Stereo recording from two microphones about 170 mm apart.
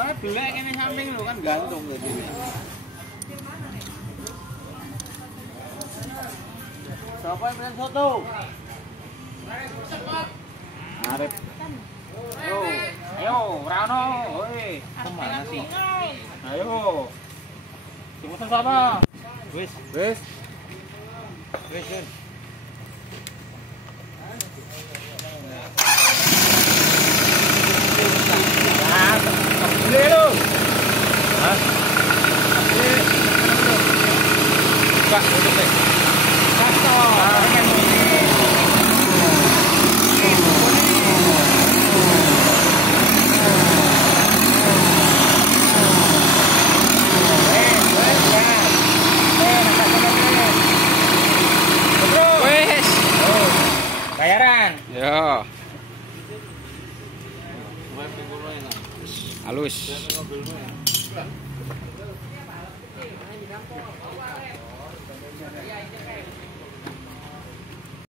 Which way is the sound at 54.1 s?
55° left (ahead or behind).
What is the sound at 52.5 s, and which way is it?
Vehicle, centre (ahead or behind).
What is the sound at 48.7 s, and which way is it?
Vehicle, 10° left (ahead or behind).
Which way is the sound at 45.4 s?
15° left (ahead or behind).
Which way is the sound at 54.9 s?
Centre (ahead or behind).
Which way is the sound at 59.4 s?
Centre (ahead or behind).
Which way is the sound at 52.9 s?
20° left (ahead or behind).